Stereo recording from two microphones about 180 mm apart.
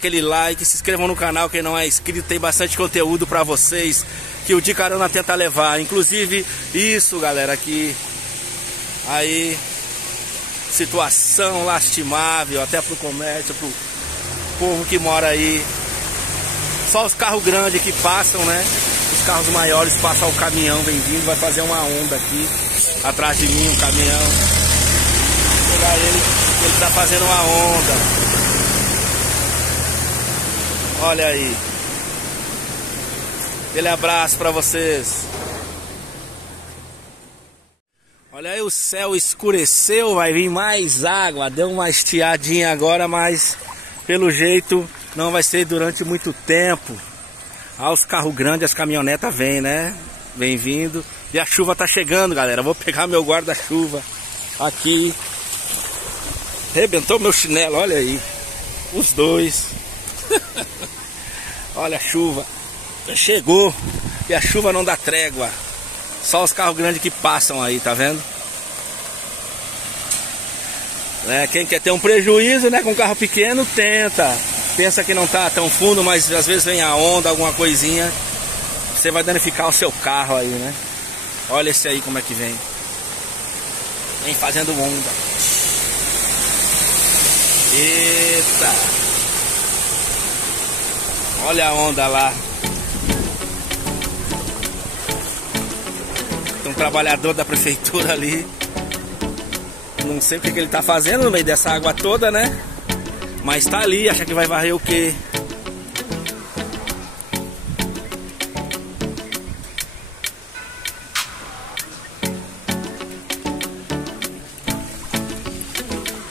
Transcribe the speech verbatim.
aquele like, se inscrevam no canal quem não é inscrito, tem bastante conteúdo pra vocês que o De Carona tenta levar, inclusive isso, galera, aqui, aí, situação lastimável, até pro comércio, pro povo que mora aí, só os carros grandes que passam, né, os carros maiores passam o caminhão, vem vindo, vai fazer uma onda aqui, atrás de mim, um caminhão, vou pegar ele, ele tá fazendo uma onda. Olha aí. Aquele abraço pra vocês. Olha aí, o céu escureceu, vai vir mais água. Deu uma estiadinha agora, mas pelo jeito não vai ser durante muito tempo. Ah, os carros grandes, as caminhonetas vêm, né? Vem vindo. E a chuva tá chegando, galera. Vou pegar meu guarda-chuva aqui. Rebentou meu chinelo, olha aí. Os dois. Olha a chuva. Chegou. E a chuva não dá trégua. Só os carros grandes que passam aí, tá vendo? É, quem quer ter um prejuízo, né, com carro pequeno, tenta. Pensa que não tá tão fundo, mas às vezes vem a onda, alguma coisinha. Você vai danificar o seu carro aí, né? Olha esse aí como é que vem. Vem fazendo onda. Eita! Olha a onda lá. Tem um trabalhador da prefeitura ali. Não sei o que, que ele tá fazendo no meio dessa água toda, né? Mas tá ali, acha que vai varrer o quê?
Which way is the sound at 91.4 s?
5° left (ahead or behind).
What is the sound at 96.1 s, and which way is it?
Pigeon, centre (ahead or behind).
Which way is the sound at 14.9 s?
Centre (ahead or behind).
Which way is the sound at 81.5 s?
5° right (ahead or behind).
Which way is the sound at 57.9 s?
15° right (ahead or behind).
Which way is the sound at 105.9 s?
Centre (ahead or behind).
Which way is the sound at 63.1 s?
35° right (ahead or behind).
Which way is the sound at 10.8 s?
Centre (ahead or behind).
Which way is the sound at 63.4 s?
15° right (ahead or behind).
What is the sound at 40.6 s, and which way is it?
Speech, 25° right (ahead or behind).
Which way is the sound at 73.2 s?
10° right (ahead or behind).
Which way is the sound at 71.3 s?
10° right (ahead or behind).